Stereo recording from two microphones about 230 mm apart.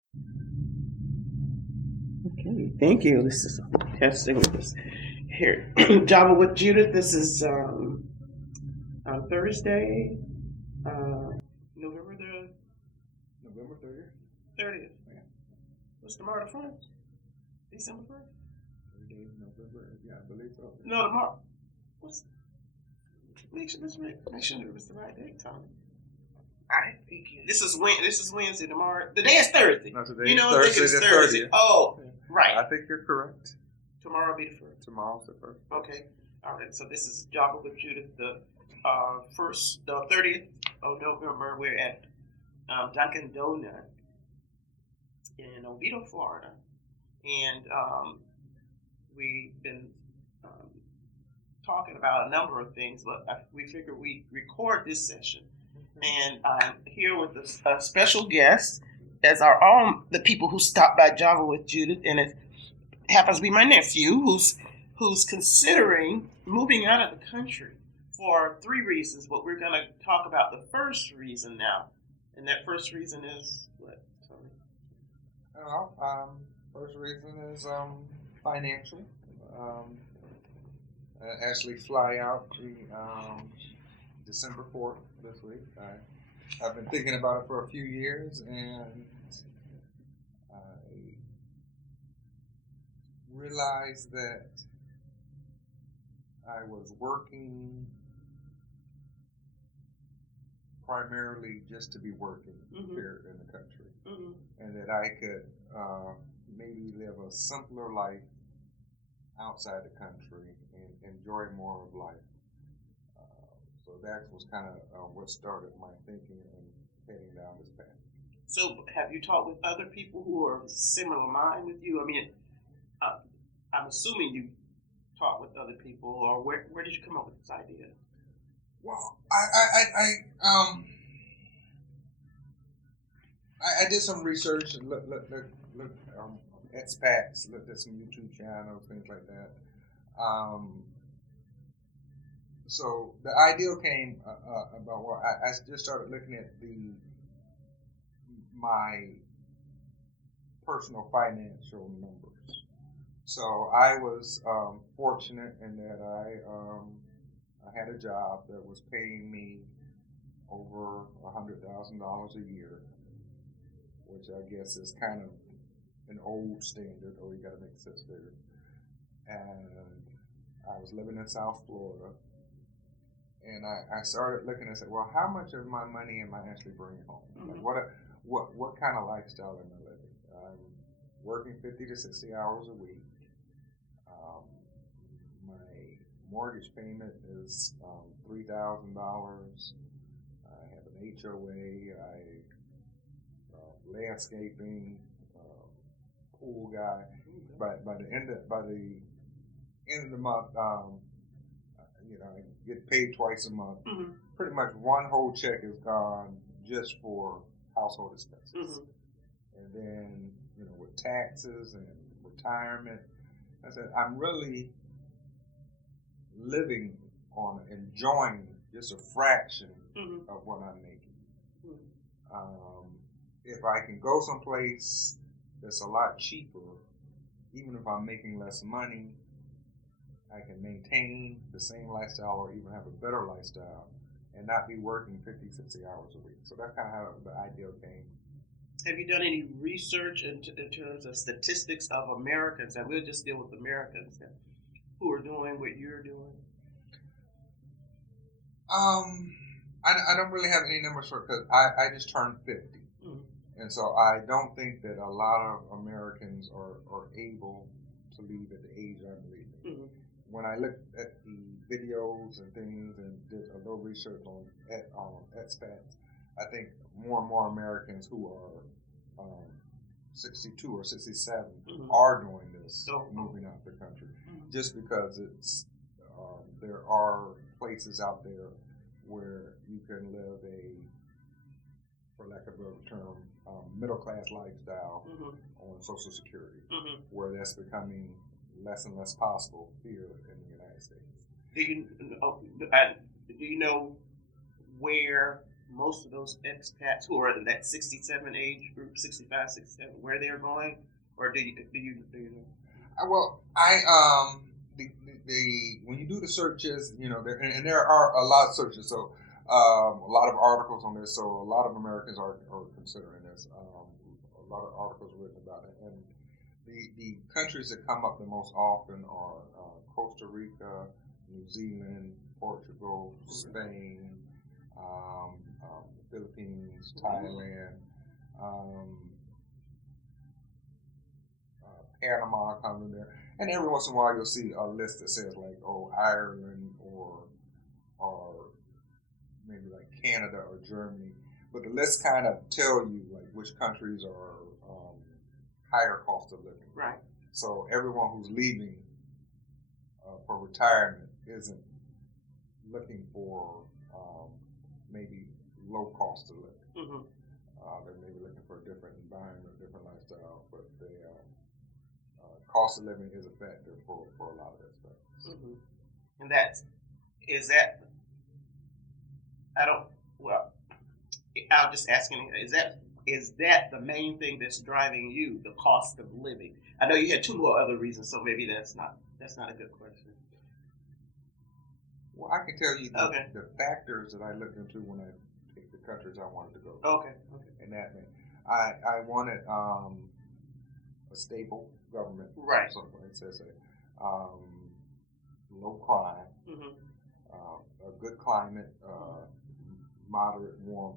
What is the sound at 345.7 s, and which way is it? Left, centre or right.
Speech, right.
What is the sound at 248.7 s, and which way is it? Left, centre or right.
A man's voice, right.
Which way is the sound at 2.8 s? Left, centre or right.
Right.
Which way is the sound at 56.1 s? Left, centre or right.
Right.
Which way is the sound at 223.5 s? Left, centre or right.
Right.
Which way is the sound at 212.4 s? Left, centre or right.
Centre.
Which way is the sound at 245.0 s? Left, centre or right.
Right.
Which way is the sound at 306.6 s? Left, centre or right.
Right.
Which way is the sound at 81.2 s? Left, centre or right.
Right.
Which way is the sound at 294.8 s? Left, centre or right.
Right.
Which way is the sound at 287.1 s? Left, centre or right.
Right.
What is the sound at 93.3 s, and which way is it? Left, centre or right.
Speech, right.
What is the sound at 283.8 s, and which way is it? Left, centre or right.
Speech, right.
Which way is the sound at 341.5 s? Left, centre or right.
Right.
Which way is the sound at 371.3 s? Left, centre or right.
Right.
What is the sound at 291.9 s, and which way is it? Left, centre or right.
Speech, right.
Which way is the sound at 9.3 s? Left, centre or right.
Right.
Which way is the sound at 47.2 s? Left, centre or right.
Right.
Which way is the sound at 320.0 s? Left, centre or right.
Right.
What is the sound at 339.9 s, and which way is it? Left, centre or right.
Speech, right.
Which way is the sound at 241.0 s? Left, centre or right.
Right.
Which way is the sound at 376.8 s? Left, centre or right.
Right.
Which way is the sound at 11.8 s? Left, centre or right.
Right.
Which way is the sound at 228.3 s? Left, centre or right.
Right.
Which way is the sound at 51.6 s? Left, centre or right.
Right.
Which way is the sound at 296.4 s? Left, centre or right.
Right.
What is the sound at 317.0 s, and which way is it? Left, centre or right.
Speech, right.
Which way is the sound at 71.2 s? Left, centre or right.
Right.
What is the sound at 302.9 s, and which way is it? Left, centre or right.
A woman's voice, centre.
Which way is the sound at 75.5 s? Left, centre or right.
Right.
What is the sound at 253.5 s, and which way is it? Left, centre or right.
A man's voice, right.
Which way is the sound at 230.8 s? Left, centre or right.
Right.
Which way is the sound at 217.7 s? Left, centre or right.
Right.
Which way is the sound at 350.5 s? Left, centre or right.
Right.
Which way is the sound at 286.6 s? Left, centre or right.
Right.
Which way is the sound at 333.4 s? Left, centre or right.
Right.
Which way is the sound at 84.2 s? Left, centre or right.
Right.